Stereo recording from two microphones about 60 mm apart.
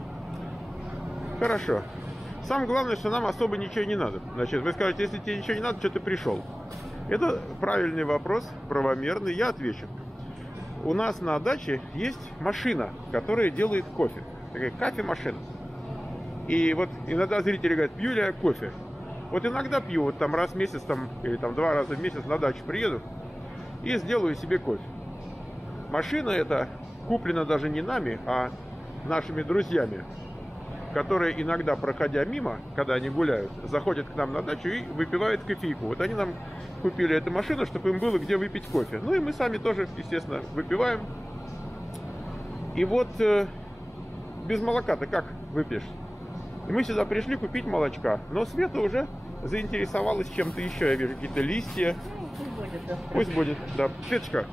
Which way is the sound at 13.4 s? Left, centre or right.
Left.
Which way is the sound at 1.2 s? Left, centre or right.
Centre.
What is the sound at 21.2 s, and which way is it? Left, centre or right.
A man's voice, centre.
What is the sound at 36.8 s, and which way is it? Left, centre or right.
Speech, centre.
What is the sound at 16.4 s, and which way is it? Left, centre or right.
Speech, centre.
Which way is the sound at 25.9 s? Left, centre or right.
Centre.